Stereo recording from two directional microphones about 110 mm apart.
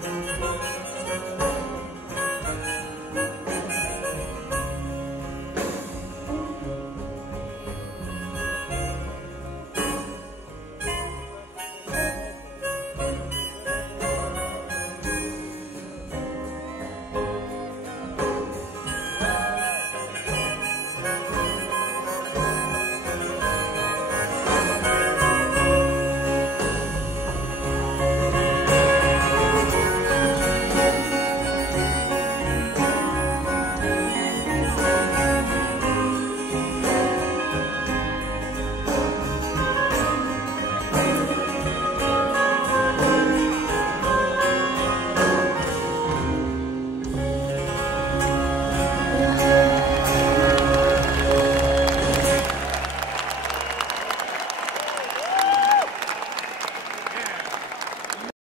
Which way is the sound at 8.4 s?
15° right (ahead or behind).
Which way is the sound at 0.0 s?
15° right (ahead or behind).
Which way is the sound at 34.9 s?
20° right (ahead or behind).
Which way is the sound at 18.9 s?
20° right (ahead or behind).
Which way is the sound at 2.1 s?
15° right (ahead or behind).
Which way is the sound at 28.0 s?
20° right (ahead or behind).